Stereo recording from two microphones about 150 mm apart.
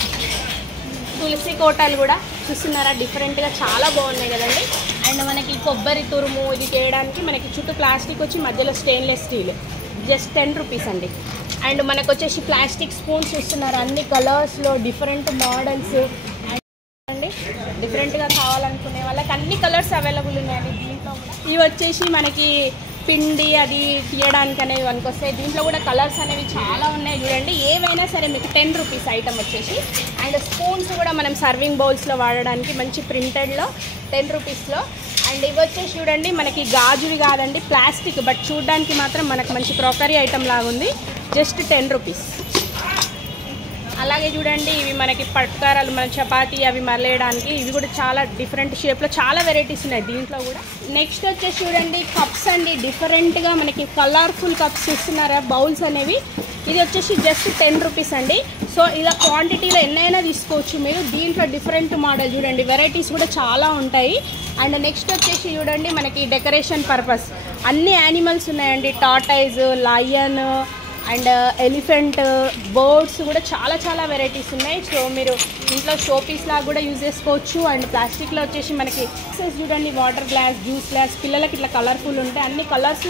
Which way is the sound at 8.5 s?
30° left (ahead or behind).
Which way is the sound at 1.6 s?
10° left (ahead or behind).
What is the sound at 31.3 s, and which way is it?
A woman's voice, 20° left (ahead or behind).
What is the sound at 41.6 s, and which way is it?
A woman's voice, 20° left (ahead or behind).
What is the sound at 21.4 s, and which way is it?
A woman's voice, 15° left (ahead or behind).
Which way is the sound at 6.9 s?
30° left (ahead or behind).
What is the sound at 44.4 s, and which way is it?
A woman's voice, 10° left (ahead or behind).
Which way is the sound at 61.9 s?
45° left (ahead or behind).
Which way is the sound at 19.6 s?
5° left (ahead or behind).